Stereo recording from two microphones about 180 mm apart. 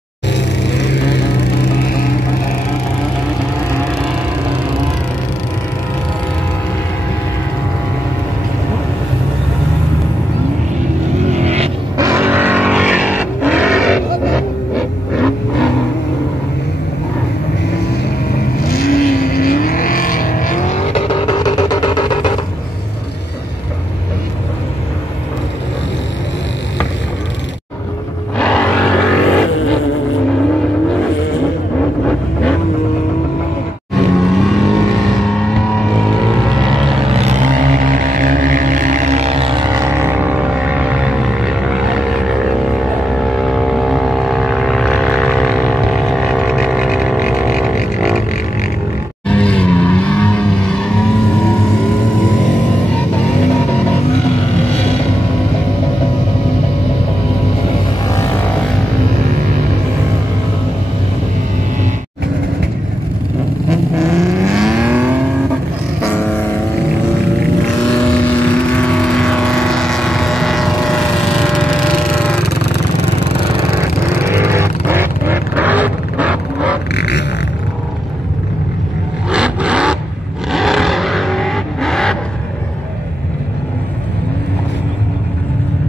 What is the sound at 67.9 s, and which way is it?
Vehicle, 10° left (ahead or behind).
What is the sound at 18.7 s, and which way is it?
Vehicle, 55° left (ahead or behind).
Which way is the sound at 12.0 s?
15° right (ahead or behind).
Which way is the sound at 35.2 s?
5° left (ahead or behind).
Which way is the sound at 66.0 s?
10° left (ahead or behind).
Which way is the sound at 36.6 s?
25° right (ahead or behind).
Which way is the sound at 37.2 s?
40° right (ahead or behind).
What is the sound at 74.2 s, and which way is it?
Vehicle, 15° right (ahead or behind).